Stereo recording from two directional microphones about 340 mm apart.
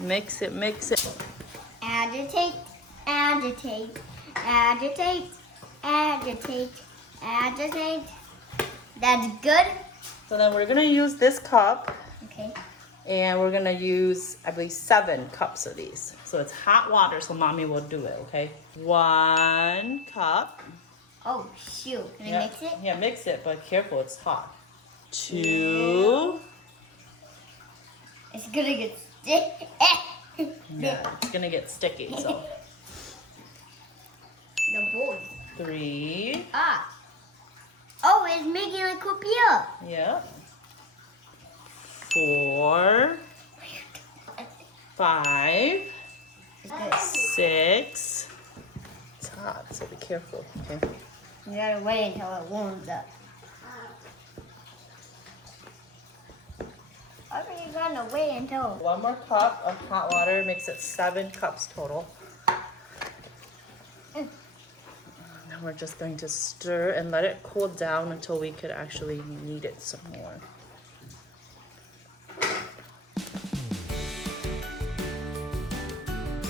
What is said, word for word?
Mix it, mix it. Agitate, agitate, agitate, agitate, agitate. That's good. So then we're gonna use this cup. Okay. And we're gonna use, I believe, seven cups of these. So it's hot water, so mommy will do it, okay? One cup. Oh, shoot. Can yeah. I mix it? Yeah, mix it, but careful, it's hot. Two. It's gonna get sticky. Yeah, it's gonna get sticky, so. The bowl. Three. Ah. Oh, it's making like copia. Yeah. Four. Five. Six. It's hot, so be careful, okay? You gotta wait until it warms up. I think you gotta wait until. One more cup of hot water makes it seven cups total. Mm. Now we're just going to stir and let it cool down until we could actually knead it some more.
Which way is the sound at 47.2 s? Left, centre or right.
Left.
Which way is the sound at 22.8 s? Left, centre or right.
Left.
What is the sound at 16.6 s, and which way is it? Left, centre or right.
Speech, left.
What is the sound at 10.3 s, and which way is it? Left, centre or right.
A woman's voice, centre.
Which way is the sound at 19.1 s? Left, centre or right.
Centre.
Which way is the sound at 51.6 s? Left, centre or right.
Centre.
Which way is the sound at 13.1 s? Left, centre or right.
Centre.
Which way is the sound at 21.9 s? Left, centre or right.
Centre.